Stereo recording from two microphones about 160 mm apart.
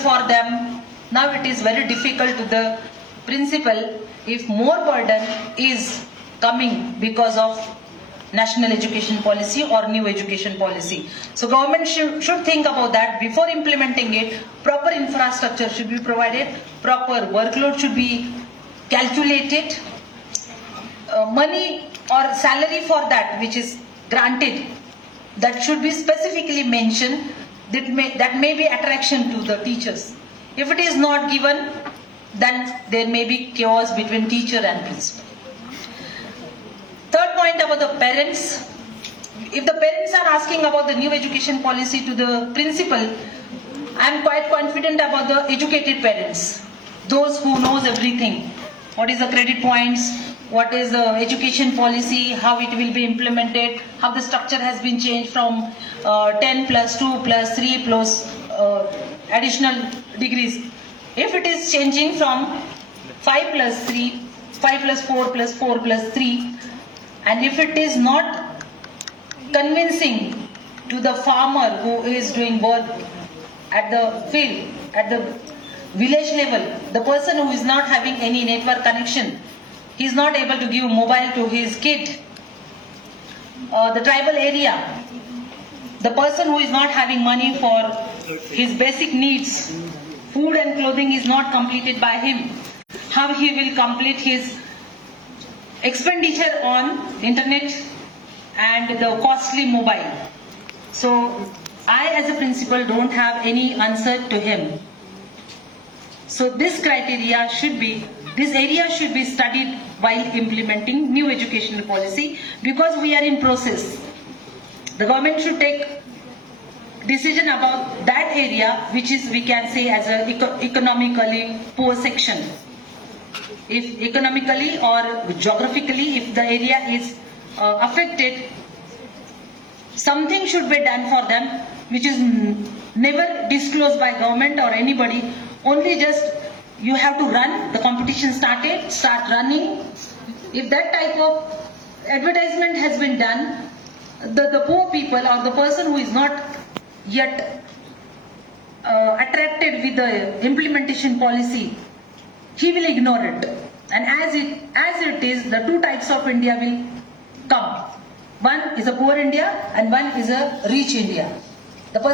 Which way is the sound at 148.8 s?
90° right.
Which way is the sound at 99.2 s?
65° right (ahead or behind).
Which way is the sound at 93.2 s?
65° right (ahead or behind).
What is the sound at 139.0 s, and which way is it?
A woman's voice, 85° right.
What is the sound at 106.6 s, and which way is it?
A man's voice, 90° right.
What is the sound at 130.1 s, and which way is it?
A woman's voice, 85° right.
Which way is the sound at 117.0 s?
90° right.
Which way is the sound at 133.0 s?
90° right.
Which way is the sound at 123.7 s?
90° right.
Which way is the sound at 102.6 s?
90° right.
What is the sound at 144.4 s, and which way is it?
A woman's voice, 90° right.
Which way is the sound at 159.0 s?
90° right.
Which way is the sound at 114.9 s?
90° right.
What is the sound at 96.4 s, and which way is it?
A woman's voice, 60° right (ahead or behind).